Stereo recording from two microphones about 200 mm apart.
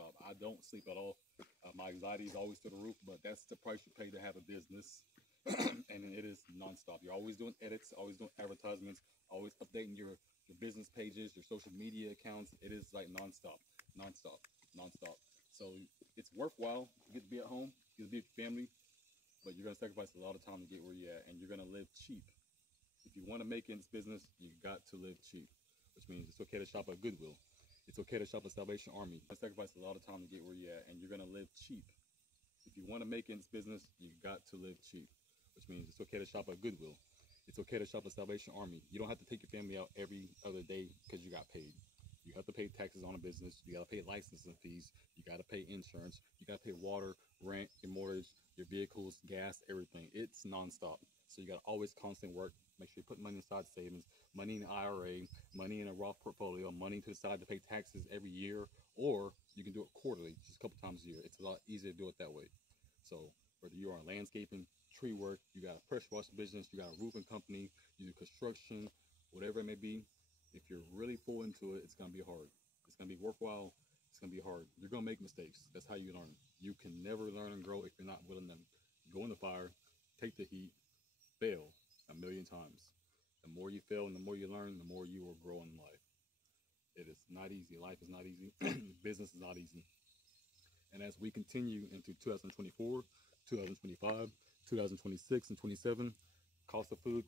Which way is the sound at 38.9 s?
15° right (ahead or behind).